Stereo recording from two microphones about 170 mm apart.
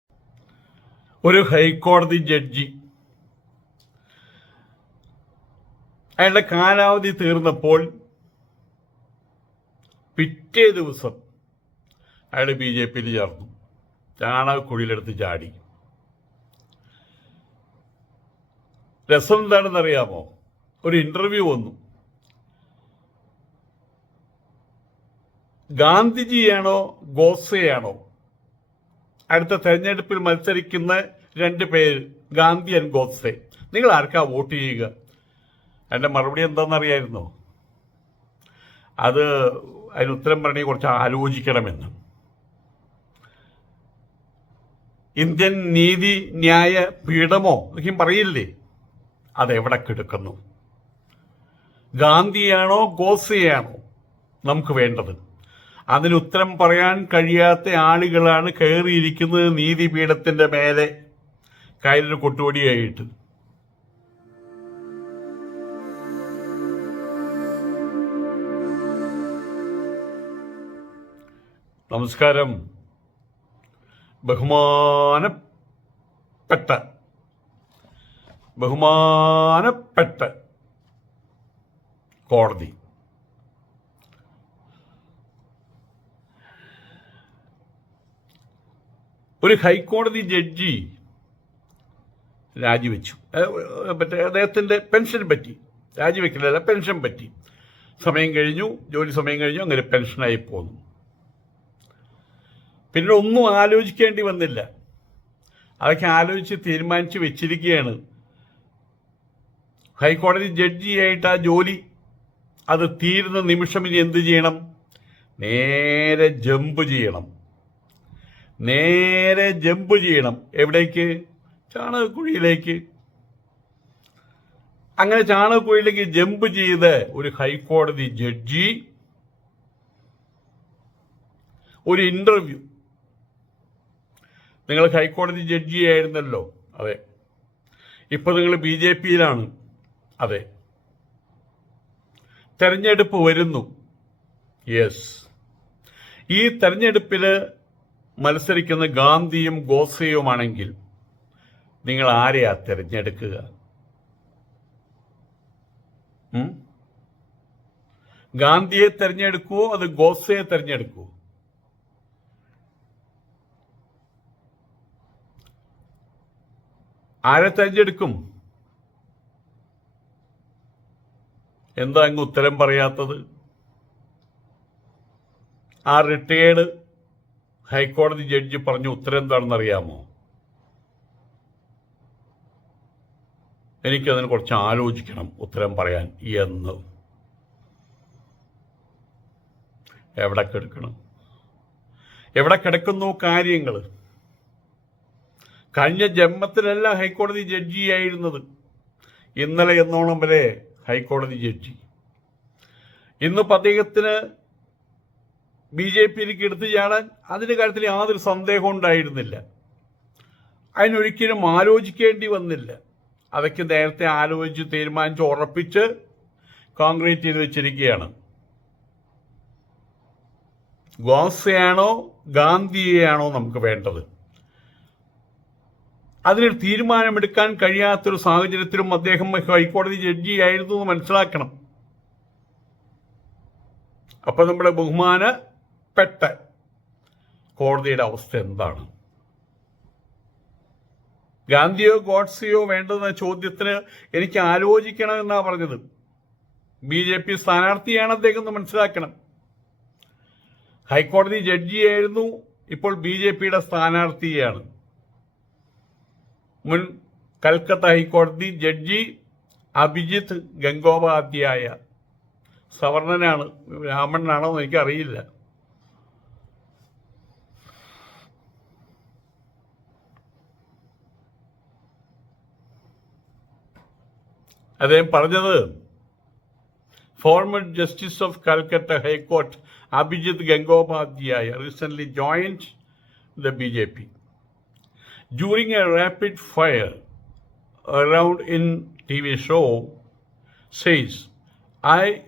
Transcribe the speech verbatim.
ഒരു ഹൈക്കോടതി ജഡ്ജി അയാളുടെ കാലാവധി തീർന്നപ്പോൾ പിറ്റേ ദിവസം അയാൾ ബി ജെ പിയിൽ ചേർന്നു, ചാണകക്കുഴിയിലെടുത്ത് ചാടി. രസം എന്താണെന്നറിയാമോ? ഒരു ഇന്റർവ്യൂ വന്നു. ഗാന്ധിജിയാണോ ഗോഡ്സെയാണോ അടുത്ത തെരഞ്ഞെടുപ്പിൽ മത്സരിക്കുന്ന രണ്ട് പേര്, ഗാന്ധി ആൻഡ് ഗോഡ്സെ, നിങ്ങൾ ആർക്കാ വോട്ട് ചെയ്യുക? എൻ്റെ മറുപടി എന്താണെന്നറിയായിരുന്നോ? അത് അതിന് ഉത്തരം പറയണമെങ്കിൽ കുറച്ച് ആലോചിക്കണമെന്ന്. ഇന്ത്യൻ നീതി ന്യായ പീഠമോ എന്നൊക്കെയും പറയില്ലേ, അതെവിടെ കിടക്കുന്നു? ഗാന്ധിയാണോ ഗോഡ്സെയാണോ നമുക്ക് വേണ്ടത്? അതിന് ഉത്തരം പറയാൻ കഴിയാത്ത ആളുകളാണ് കയറിയിരിക്കുന്നത് നീതിപീഠത്തിന്റെ മേലെ കയ്യിലൊരു കൊട്ടുവടിയായിട്ട്. നമസ്കാരം. ബഹുമാനപ്പെട്ട ബഹുമാനപ്പെട്ട കോടതി, ഒരു ഹൈക്കോടതി ജഡ്ജി രാജിവെച്ചു. മറ്റേ അദ്ദേഹത്തിൻ്റെ പെൻഷൻ പറ്റി, രാജിവെക്കില്ല, പെൻഷൻ പറ്റി. സമയം കഴിഞ്ഞു, ജോലി സമയം കഴിഞ്ഞു, അങ്ങനെ പെൻഷനായി പോന്നു. പിന്നെ ഒന്നും ആലോചിക്കേണ്ടി വന്നില്ല. അതൊക്കെ ആലോചിച്ച് തീരുമാനിച്ച് വെച്ചിരിക്കുകയാണ്. ഹൈക്കോടതി ജഡ്ജിയായിട്ട് ആ ജോലി അത് തീരുന്ന നിമിഷം ഇനി എന്ത് ചെയ്യണം? നേരെ ജമ്പ് ചെയ്യണം. നേരെ ജമ്പ് ചെയ്യണം. എവിടേക്ക്? ചാണകക്കുഴിയിലേക്ക്. അങ്ങനെ ചാണകക്കുഴിയിലേക്ക് ജമ്പ് ചെയ്ത ഒരു ഹൈക്കോടതി ജഡ്ജി ഒരു ഇന്റർവ്യൂ, നിങ്ങൾ ഹൈക്കോടതി ജഡ്ജിയായിരുന്നല്ലോ, അതെ, ഇപ്പൊ നിങ്ങൾ ബി ജെ പിയിലാണ്, അതെ, തെരഞ്ഞെടുപ്പ് വരുന്നു, യെസ്, ഈ തെരഞ്ഞെടുപ്പിൽ മത്സരിക്കുന്ന ഗാന്ധിയും ഗോഡ്സെയുമാണെങ്കിൽ നിങ്ങൾ ആരെയാ തിരഞ്ഞെടുക്കുക? ഗാന്ധിയെ തിരഞ്ഞെടുക്കുവോ അത് ഗോഡ്സെയെ തിരഞ്ഞെടുക്കുവോ? ആരെ തിരഞ്ഞെടുക്കും? എന്താ അങ്ങ് ഉത്തരം പറയാത്തത്? ആ റിട്ടയേർഡ് ഹൈക്കോടതി ജഡ്ജി പറഞ്ഞ ഉത്തരം എന്താണെന്ന് അറിയാമോ? എനിക്കതിന് കുറച്ച് ആലോചിക്കണം ഉത്തരം പറയാൻ എന്ന്. എവിടെ കിടക്കണം? എവിടെ കിടക്കുന്നു കാര്യങ്ങൾ? കഴിഞ്ഞ ജന്മത്തിലല്ല ഹൈക്കോടതി ജഡ്ജിയായിരുന്നത്, ഇന്നലെ എന്നോണം വരെ ഹൈക്കോടതി ജഡ്ജി. ഇന്നിപ്പോൾ അദ്ദേഹത്തിന് ബി ജെ പിയിലേക്ക് എടുത്തു ചാടാൻ അതിൻ്റെ കാര്യത്തിൽ യാതൊരു സന്ദേഹം ഉണ്ടായിരുന്നില്ല. അതിനൊരിക്കലും ആലോചിക്കേണ്ടി വന്നില്ല. അതൊക്കെ നേരത്തെ ആലോചിച്ച് തീരുമാനിച്ച് ഉറപ്പിച്ച് കോൺക്രീറ്റ് ചെയ്ത് വെച്ചിരിക്കുകയാണ്. ഗോഡ്സെയാണോ ഗാന്ധിയെയാണോ നമുക്ക് വേണ്ടത്? അതിനൊരു തീരുമാനമെടുക്കാൻ കഴിയാത്തൊരു സാഹചര്യത്തിലും അദ്ദേഹം ഹൈക്കോടതി ജഡ്ജിയായിരുന്നു എന്ന് മനസ്സിലാക്കണം. അപ്പൊ നമ്മുടെ ബഹുമാനപ്പെട്ട കോടതിയുടെ അവസ്ഥ എന്താണ്? ഗാന്ധിയോ ഗോഡ്സെയോ വേണ്ടെന്ന ചോദ്യത്തിന് എനിക്ക് ആലോചിക്കണം എന്നാ പറഞ്ഞത്. ബി ജെ പി സ്ഥാനാർത്ഥിയാണ് അദ്ദേഹം എന്ന് മനസ്സിലാക്കണം. ഹൈക്കോടതി ജഡ്ജിയായിരുന്നു, ഇപ്പോൾ ബി ജെ പിയുടെ സ്ഥാനാർത്ഥിയാണ്. മുൻ കൽക്കത്ത ഹൈക്കോടതി ജഡ്ജി അഭിജിത്ത് ഗംഗോപാധ്യായ, സവർണനാണ്, ബ്രാഹ്മണനാണോ എന്ന് എനിക്കറിയില്ല. അദ്ദേഹം പറഞ്ഞത്, former justice of Calcutta high court Abhijith Gangopadhyay recent joined the B J P. During a rapid fire round in T V show, says, I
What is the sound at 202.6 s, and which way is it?
A man's voice, 5° left (ahead or behind).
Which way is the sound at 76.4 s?
5° left (ahead or behind).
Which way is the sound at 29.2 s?
5° left (ahead or behind).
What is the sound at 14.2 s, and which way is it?
Speech, 5° left (ahead or behind).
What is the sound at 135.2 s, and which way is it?
A man's voice, 15° left (ahead or behind).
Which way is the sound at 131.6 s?
5° left (ahead or behind).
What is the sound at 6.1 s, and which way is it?
Speech, 10° left (ahead or behind).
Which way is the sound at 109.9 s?
5° left (ahead or behind).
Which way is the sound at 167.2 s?
5° left (ahead or behind).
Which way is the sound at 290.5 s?
5° left (ahead or behind).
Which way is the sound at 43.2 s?
5° left (ahead or behind).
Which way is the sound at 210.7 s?
5° left (ahead or behind).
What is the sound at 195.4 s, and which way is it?
A man's voice, 5° left (ahead or behind).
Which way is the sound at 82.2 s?
10° left (ahead or behind).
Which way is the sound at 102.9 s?
10° left (ahead or behind).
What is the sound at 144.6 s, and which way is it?
A man's voice, 5° left (ahead or behind).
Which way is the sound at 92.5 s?
5° left (ahead or behind).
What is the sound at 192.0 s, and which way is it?
A man's voice, 5° left (ahead or behind).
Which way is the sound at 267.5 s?
10° left (ahead or behind).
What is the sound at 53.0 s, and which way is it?
A man's voice, 5° left (ahead or behind).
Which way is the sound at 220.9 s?
Centre (ahead or behind).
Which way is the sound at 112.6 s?
10° left (ahead or behind).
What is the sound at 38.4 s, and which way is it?
A man's voice, 5° left (ahead or behind).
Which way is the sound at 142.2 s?
5° left (ahead or behind).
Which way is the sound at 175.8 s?
5° left (ahead or behind).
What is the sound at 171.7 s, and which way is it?
A man's voice, 10° left (ahead or behind).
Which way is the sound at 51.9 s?
5° left (ahead or behind).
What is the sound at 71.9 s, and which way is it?
Speech, 10° left (ahead or behind).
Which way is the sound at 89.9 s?
10° left (ahead or behind).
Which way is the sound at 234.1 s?
Centre (ahead or behind).